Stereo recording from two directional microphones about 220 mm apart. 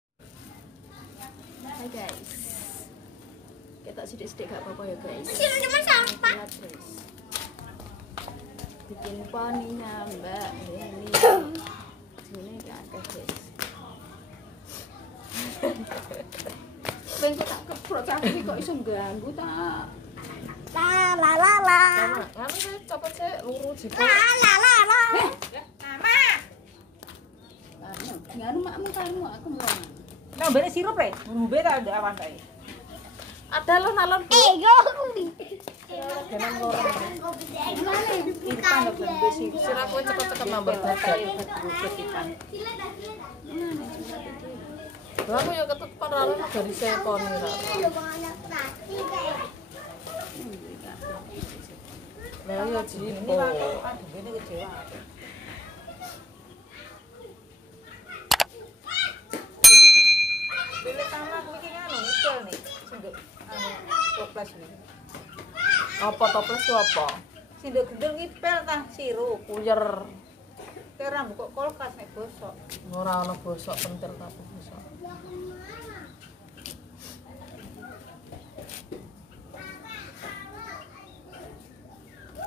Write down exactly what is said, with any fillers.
Hai guys. Kita sidik-sidik gak apa-apa ya guys. Sini cuma sampah. Bikin poni mbak ini. Sini gak ada guys. Bentuk tak keprot tapi kok iso ganggu tak. La la la la. Nganu sih copot sih luru jipuk. La la la la. Mama. Nganu makmu kamu aku mau. Nah, bere sirup re. Ngube ta ada awan kae. Ada alon-alon. Eh, yo kuwi. Jangan ngorong. Ikan lho ben wis sira kowe cepet-cepet nambah batai bubut ikan. Aku yo ketutupan lalu dari sepon ora. Nah, ya jipo. Aduh, ini kecewa. Pilih tanah kuwi ki ngono, ngecel nih. Sinduk anu toples iki. Apa toples ku apa? Sinduk gendeng ngipel tah sirup, puyer. Kira mbok kulkas nek bosok. Ora ono bosok pentil ta bosok.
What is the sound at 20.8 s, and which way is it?
Cat, 30° right (ahead or behind).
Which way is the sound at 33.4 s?
10° left (ahead or behind).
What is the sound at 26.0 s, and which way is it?
Babbling, 50° left (ahead or behind).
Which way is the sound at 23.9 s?
55° left (ahead or behind).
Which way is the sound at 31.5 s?
20° right (ahead or behind).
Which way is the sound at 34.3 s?
35° right (ahead or behind).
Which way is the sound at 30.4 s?
5° right (ahead or behind).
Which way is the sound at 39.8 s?
10° left (ahead or behind).